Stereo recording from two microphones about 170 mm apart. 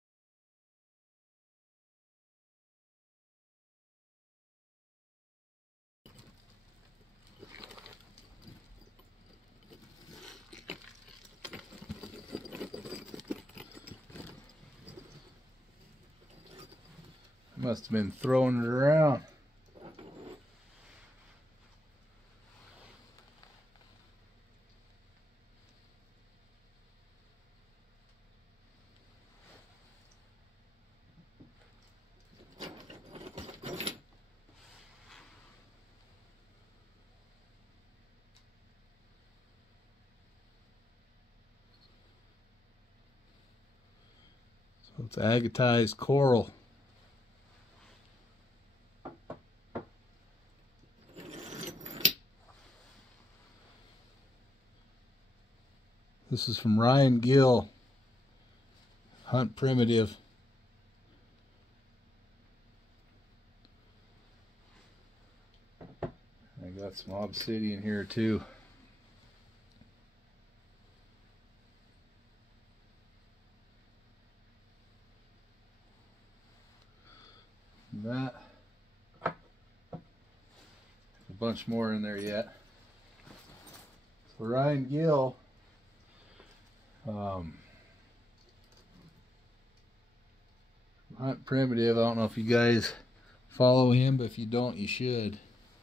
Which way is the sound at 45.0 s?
20° left (ahead or behind).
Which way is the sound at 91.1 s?
30° right (ahead or behind).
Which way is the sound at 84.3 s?
15° right (ahead or behind).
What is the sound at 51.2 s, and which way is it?
Mechanisms, 45° right (ahead or behind).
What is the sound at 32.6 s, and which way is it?
Mechanisms, 40° right (ahead or behind).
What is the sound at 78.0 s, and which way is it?
Speech, 5° left (ahead or behind).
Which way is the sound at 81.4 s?
15° right (ahead or behind).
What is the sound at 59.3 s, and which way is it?
Speech, 25° left (ahead or behind).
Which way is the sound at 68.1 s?
Centre (ahead or behind).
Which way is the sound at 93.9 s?
40° left (ahead or behind).